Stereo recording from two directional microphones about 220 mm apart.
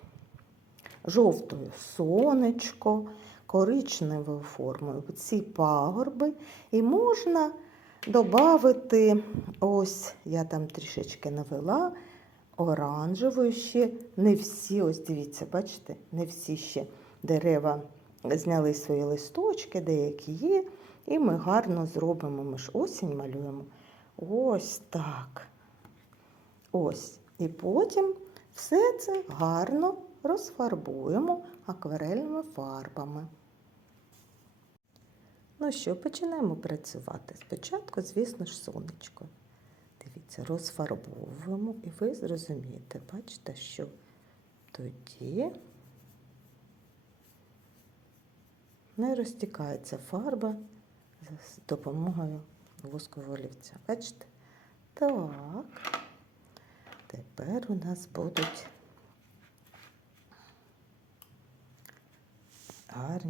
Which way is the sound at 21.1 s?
5° right (ahead or behind).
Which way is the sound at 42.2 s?
15° right (ahead or behind).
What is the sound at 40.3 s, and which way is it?
Speech, 15° right (ahead or behind).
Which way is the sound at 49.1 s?
15° right (ahead or behind).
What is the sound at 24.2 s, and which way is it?
Speech, 15° right (ahead or behind).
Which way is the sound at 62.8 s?
15° right (ahead or behind).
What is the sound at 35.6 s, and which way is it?
Speech, 15° right (ahead or behind).